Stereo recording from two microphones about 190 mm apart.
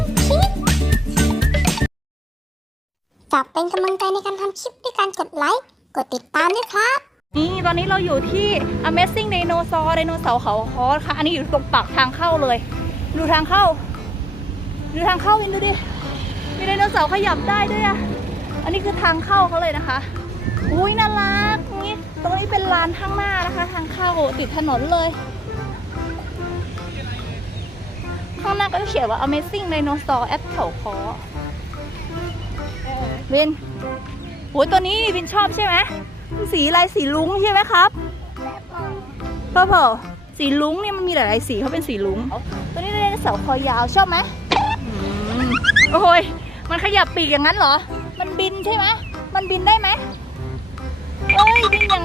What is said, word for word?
ฝากเป็นกำลังใจในการทำคลิปด้วยการกดไลค์กดติดตามด้วยครับนี่ตอนนี้เราอยู่ที่ Amazing Dinosaur ไดโนเสาร์เขาคอค่ะอันนี้อยู่ตรงปากทางเข้าเลยดูทางเข้าดูทางเข้าวินดูดิมีไดโนเสาร์ขยับได้ด้วยอ่ะอันนี้คือทางเข้าเขาเลยนะคะอุ้ยน่ารักนี่ตรงนี้เป็นลานข้างหน้านะคะทางเข้าติดถนนเลยข้างหน้าก็เขียนว่า Amazing Dinosaur at เขาคอวินโอ้ยตัวนี้วินชอบใช่ไหมสีอะไรสีลุ้งใช่ไหมครับเพอร์เพลสีลุ้งเนี่ยมันมีหลายๆสีเขาเป็นสีลุ้งตัวนี้ไดโนเสาร์คอยาวชอบไหมโอ้ยมันขยับปีกอย่างนั้นเหรอมันบินใช่ไหมมันบินได้ไหมเอ้ยบินอย่าง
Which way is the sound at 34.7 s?
Centre (ahead or behind).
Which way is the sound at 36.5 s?
15° left (ahead or behind).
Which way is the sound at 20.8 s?
15° right (ahead or behind).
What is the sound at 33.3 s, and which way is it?
Speech, 20° right (ahead or behind).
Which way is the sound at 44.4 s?
Centre (ahead or behind).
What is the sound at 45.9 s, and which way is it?
Speech, 5° left (ahead or behind).